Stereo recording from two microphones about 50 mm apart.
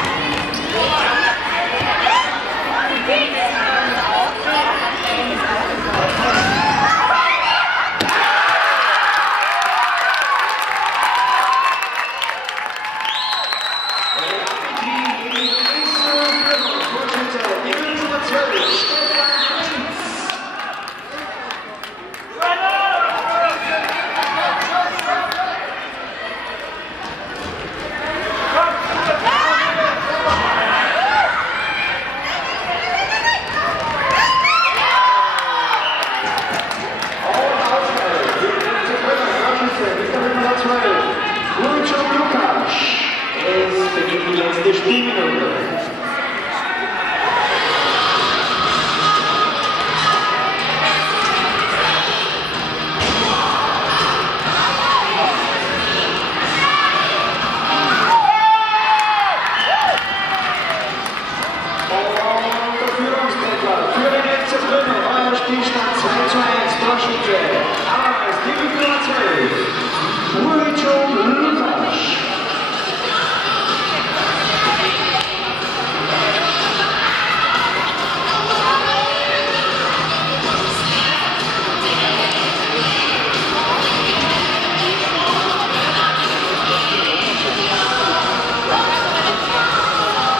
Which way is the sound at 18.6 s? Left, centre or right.
Centre.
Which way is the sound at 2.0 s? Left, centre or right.
Centre.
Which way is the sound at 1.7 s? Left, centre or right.
Right.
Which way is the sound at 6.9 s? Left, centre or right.
Right.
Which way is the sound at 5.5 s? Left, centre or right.
Centre.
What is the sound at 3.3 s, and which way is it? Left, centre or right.
Chatter, right.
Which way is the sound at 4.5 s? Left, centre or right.
Right.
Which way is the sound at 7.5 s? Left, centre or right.
Centre.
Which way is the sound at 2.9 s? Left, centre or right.
Centre.